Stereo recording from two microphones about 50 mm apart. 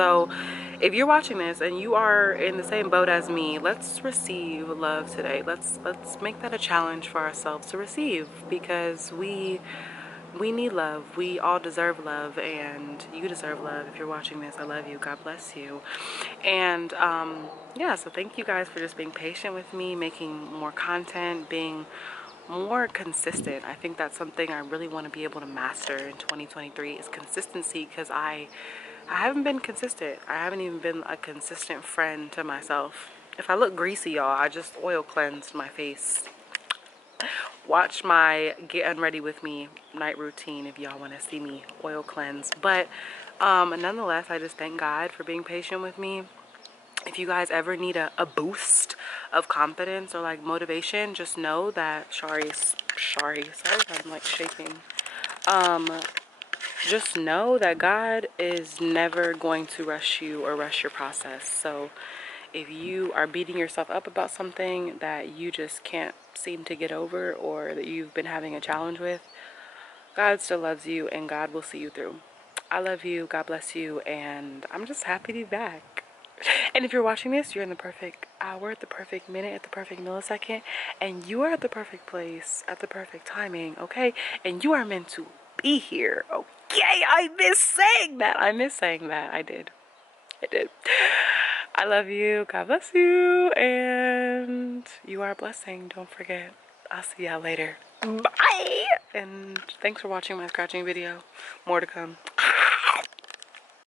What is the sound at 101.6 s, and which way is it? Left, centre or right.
Biting, centre.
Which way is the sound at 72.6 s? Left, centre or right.
Centre.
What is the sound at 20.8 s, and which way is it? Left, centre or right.
Speech, centre.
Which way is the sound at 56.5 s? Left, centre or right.
Centre.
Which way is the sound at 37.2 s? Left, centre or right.
Centre.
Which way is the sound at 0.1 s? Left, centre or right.
Centre.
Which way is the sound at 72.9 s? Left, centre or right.
Centre.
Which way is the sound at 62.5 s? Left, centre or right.
Centre.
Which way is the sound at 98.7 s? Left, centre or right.
Centre.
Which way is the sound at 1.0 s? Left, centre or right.
Centre.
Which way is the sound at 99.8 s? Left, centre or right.
Centre.